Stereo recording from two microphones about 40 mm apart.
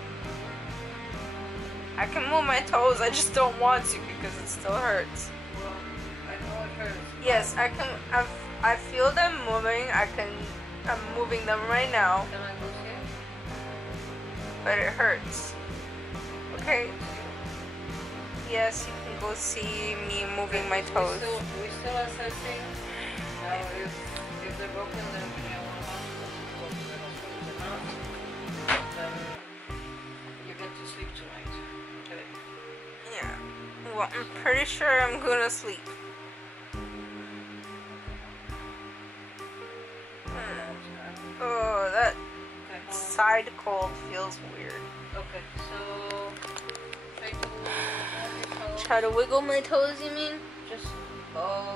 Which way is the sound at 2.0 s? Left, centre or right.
Centre.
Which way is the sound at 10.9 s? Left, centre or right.
Centre.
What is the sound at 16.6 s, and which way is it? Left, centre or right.
Speech, centre.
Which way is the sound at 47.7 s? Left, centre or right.
Right.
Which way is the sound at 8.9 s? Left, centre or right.
Centre.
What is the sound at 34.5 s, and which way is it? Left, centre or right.
Speech, centre.